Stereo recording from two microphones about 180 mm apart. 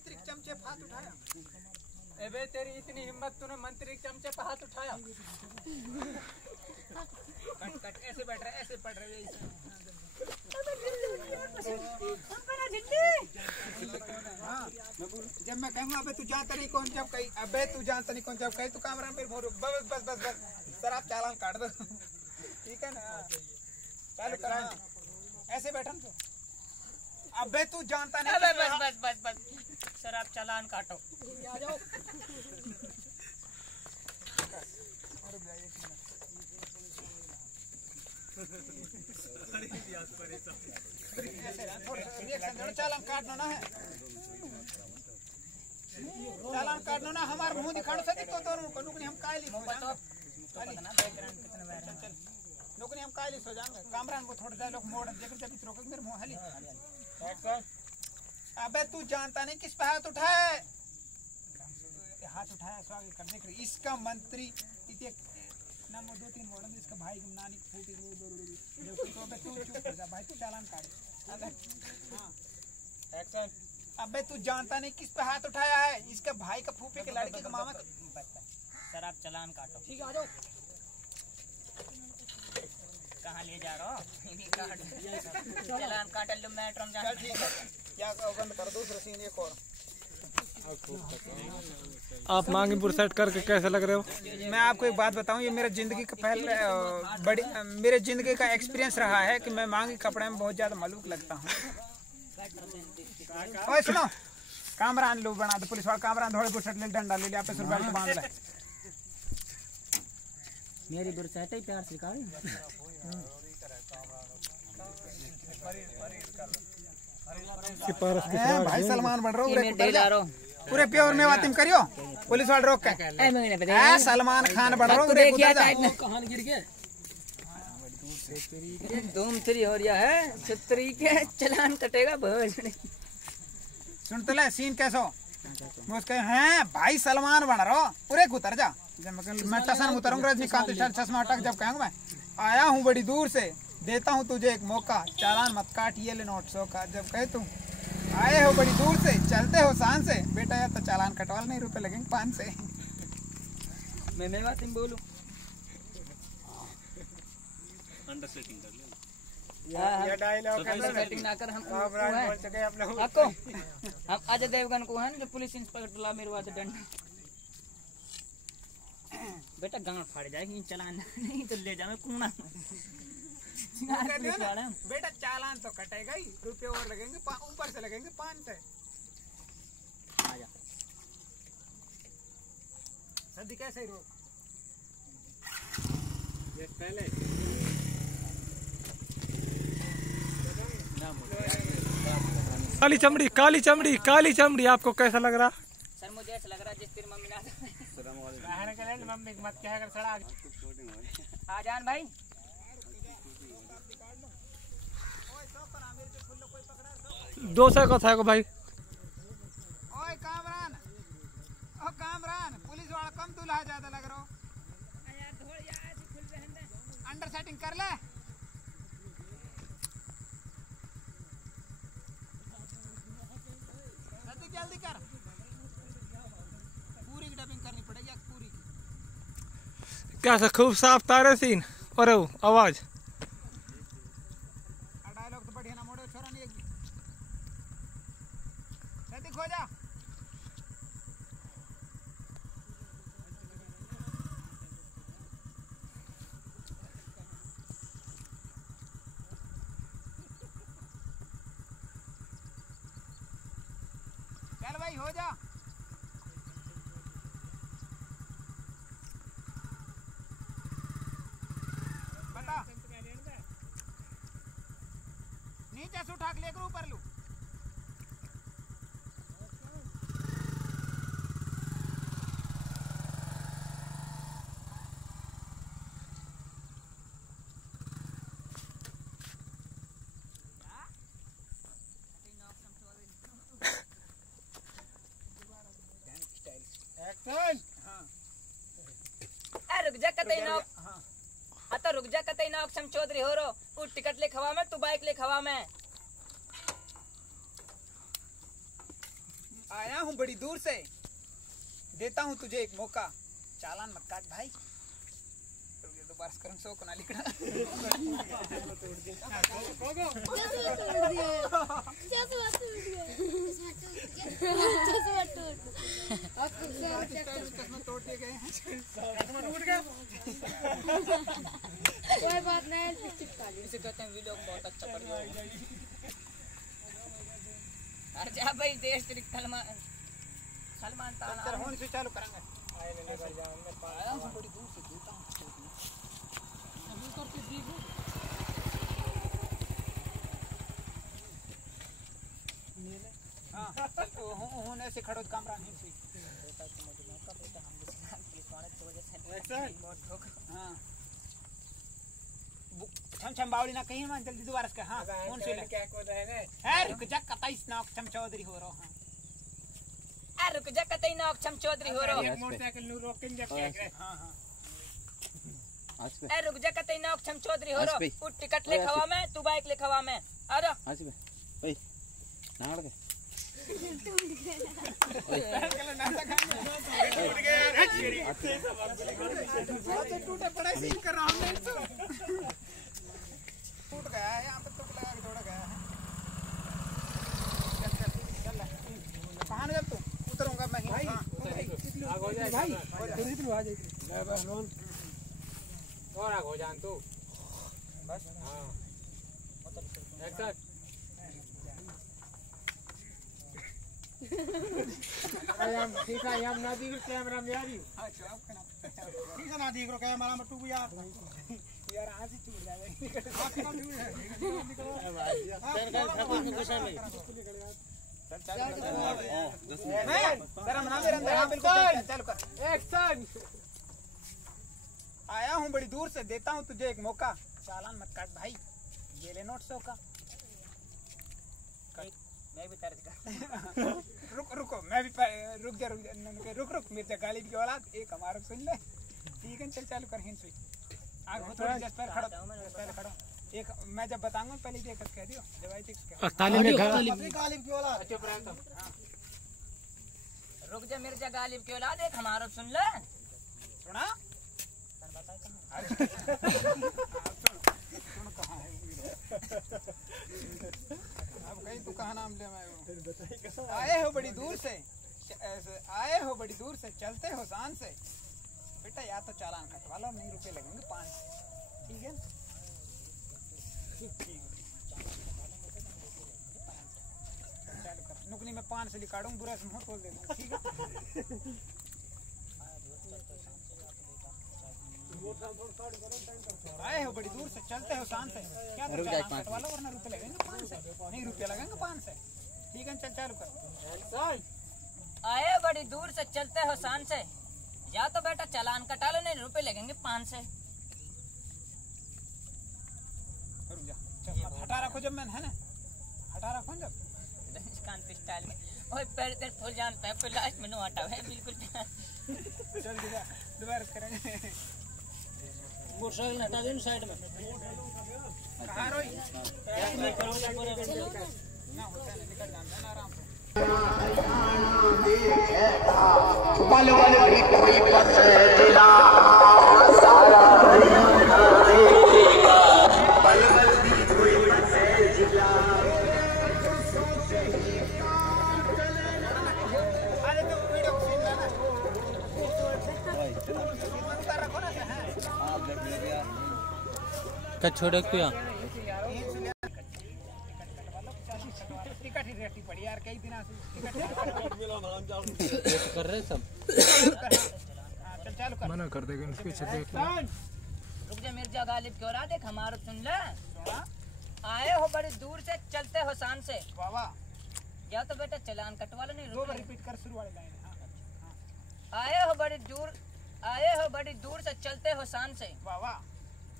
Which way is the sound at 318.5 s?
55° right (ahead or behind).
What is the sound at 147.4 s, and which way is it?
Vehicle, 50° right (ahead or behind).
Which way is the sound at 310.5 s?
35° right (ahead or behind).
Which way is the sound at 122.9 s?
55° left (ahead or behind).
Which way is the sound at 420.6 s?
10° left (ahead or behind).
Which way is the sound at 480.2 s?
40° right (ahead or behind).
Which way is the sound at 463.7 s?
10° left (ahead or behind).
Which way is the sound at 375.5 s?
5° left (ahead or behind).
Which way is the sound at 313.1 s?
55° left (ahead or behind).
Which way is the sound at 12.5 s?
10° left (ahead or behind).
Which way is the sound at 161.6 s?
60° left (ahead or behind).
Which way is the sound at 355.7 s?
50° right (ahead or behind).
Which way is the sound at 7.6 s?
10° left (ahead or behind).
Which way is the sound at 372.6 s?
45° left (ahead or behind).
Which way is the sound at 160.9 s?
60° left (ahead or behind).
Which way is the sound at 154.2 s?
60° left (ahead or behind).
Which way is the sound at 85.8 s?
10° left (ahead or behind).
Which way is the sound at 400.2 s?
20° right (ahead or behind).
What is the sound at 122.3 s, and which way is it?
Speech, 10° left (ahead or behind).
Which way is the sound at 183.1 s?
15° right (ahead or behind).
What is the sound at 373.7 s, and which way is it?
Speech, 60° left (ahead or behind).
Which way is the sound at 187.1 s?
40° right (ahead or behind).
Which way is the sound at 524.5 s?
40° left (ahead or behind).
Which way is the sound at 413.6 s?
45° right (ahead or behind).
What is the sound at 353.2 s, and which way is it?
Speech, centre (ahead or behind).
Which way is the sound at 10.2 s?
Centre (ahead or behind).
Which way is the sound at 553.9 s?
30° right (ahead or behind).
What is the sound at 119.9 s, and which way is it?
Speech, 50° left (ahead or behind).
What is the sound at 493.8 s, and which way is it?
Speech, 25° left (ahead or behind).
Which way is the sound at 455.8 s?
40° right (ahead or behind).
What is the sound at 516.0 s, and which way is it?
Speech, 40° left (ahead or behind).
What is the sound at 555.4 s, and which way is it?
Speech, 65° left (ahead or behind).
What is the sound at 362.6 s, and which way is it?
Speech, 55° right (ahead or behind).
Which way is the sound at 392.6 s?
30° right (ahead or behind).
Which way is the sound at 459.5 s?
45° right (ahead or behind).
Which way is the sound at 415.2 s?
30° right (ahead or behind).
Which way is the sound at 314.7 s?
30° right (ahead or behind).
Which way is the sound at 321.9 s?
35° right (ahead or behind).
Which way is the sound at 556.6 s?
60° left (ahead or behind).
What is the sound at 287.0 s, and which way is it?
Cricket, 50° right (ahead or behind).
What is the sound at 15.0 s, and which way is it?
Speech, 15° left (ahead or behind).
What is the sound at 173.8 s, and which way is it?
Speech, 30° left (ahead or behind).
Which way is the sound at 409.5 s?
50° right (ahead or behind).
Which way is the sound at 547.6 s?
20° right (ahead or behind).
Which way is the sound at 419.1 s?
45° right (ahead or behind).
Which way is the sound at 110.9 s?
80° left.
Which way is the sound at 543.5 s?
55° right (ahead or behind).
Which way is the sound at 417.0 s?
40° right (ahead or behind).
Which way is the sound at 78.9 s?
10° left (ahead or behind).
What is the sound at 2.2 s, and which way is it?
Speech, 5° left (ahead or behind).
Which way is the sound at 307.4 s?
40° right (ahead or behind).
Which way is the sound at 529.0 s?
30° left (ahead or behind).